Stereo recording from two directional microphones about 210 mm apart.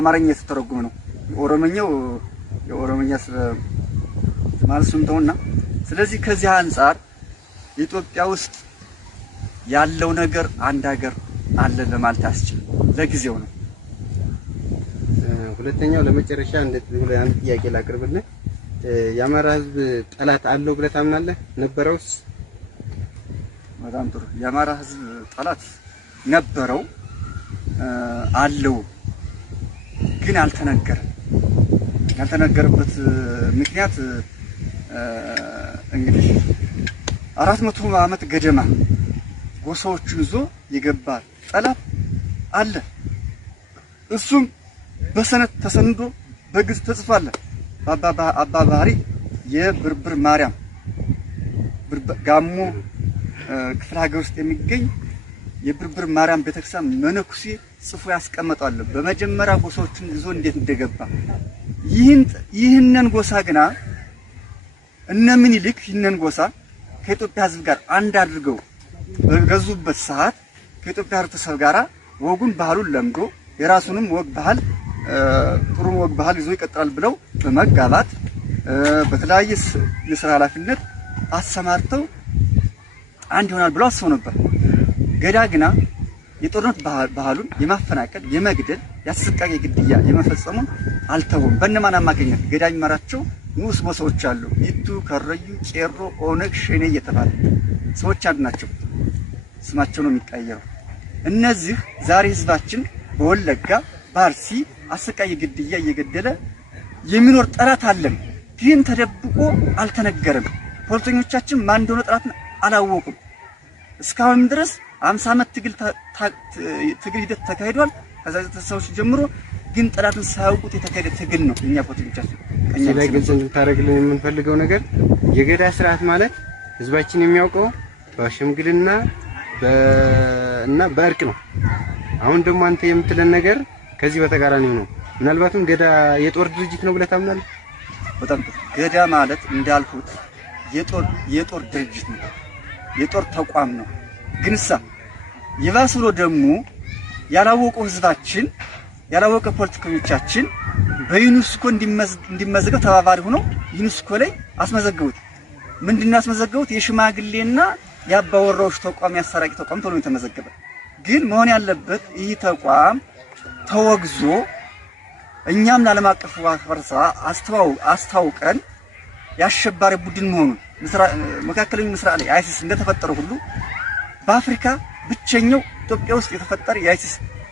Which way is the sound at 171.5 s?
5° right (ahead or behind).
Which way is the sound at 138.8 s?
10° right (ahead or behind).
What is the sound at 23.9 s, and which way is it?
A man's voice, centre (ahead or behind).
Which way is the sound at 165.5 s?
10° right (ahead or behind).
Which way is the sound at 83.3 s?
10° right (ahead or behind).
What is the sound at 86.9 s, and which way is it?
Speech, 10° right (ahead or behind).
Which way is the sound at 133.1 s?
60° right (ahead or behind).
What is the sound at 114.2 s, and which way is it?
Speech, 5° left (ahead or behind).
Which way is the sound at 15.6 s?
55° right (ahead or behind).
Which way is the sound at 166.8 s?
10° left (ahead or behind).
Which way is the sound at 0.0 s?
Centre (ahead or behind).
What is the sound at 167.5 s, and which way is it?
Speech, 5° right (ahead or behind).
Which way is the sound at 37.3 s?
5° right (ahead or behind).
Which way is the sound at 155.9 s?
5° right (ahead or behind).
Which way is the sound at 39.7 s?
10° right (ahead or behind).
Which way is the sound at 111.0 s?
10° right (ahead or behind).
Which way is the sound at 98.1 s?
5° right (ahead or behind).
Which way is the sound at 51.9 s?
10° right (ahead or behind).